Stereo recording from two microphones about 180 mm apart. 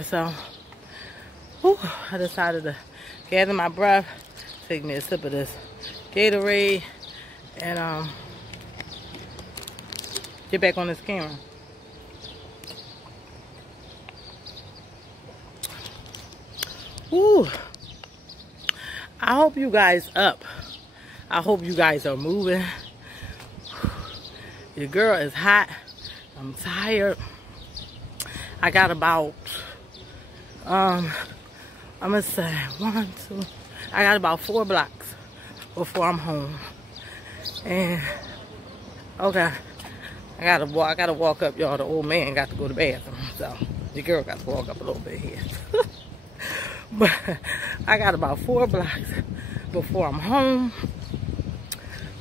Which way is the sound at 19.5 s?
15° right (ahead or behind).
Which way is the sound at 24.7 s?
Centre (ahead or behind).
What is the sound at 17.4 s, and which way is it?
Speech, 20° left (ahead or behind).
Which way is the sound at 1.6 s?
10° right (ahead or behind).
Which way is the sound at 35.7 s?
10° right (ahead or behind).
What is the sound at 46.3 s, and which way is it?
Speech, 15° right (ahead or behind).